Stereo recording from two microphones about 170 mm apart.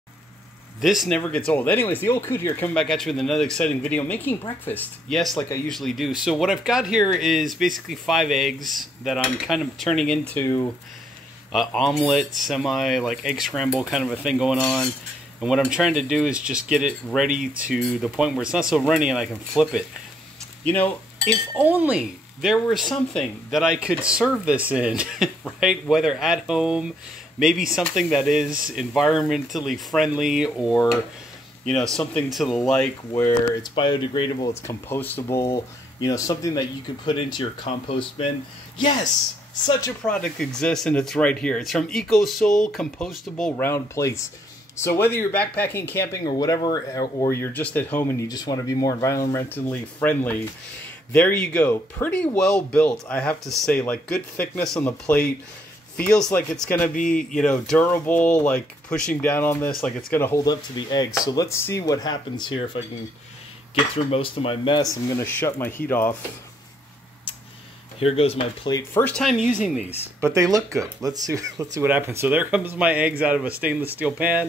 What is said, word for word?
This never gets old. Anyways, the old coot here coming back at you with another exciting video, making breakfast. Yes, like I usually do. So what I've got here is basically five eggs that I'm kind of turning into uh, omelet, semi, like egg scramble kind of a thing going on. And what I'm trying to do is just get it ready to the point where it's not so runny and I can flip it. You know, if only there were something that I could serve this in, right? Whether at home, maybe something that is environmentally friendly, or, you know, something to the like where it's biodegradable, it's compostable, you know, something that you could put into your compost bin. Yes, such a product exists, and it's right here. It's from EcoSoul Compostable Round Plates. So whether you're backpacking, camping, or whatever, or you're just at home and you just want to be more environmentally friendly, there you go. Pretty well built, I have to say. Like, good thickness on the plate. Feels like it's going to be, you know, durable, like pushing down on this, like it's going to hold up to the eggs. So let's see what happens here if I can get through most of my mess. I'm going to shut my heat off. Here goes my plate. First time using these, but they look good. Let's see, let's see what happens. So there comes my eggs out of a stainless steel pan.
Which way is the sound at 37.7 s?
35° left (ahead or behind).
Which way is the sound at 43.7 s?
15° left (ahead or behind).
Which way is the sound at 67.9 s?
35° left (ahead or behind).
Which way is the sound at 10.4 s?
20° left (ahead or behind).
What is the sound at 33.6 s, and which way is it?
Speech, 25° left (ahead or behind).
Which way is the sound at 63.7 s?
35° left (ahead or behind).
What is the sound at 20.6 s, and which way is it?
Speech, 10° left (ahead or behind).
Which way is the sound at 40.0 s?
5° left (ahead or behind).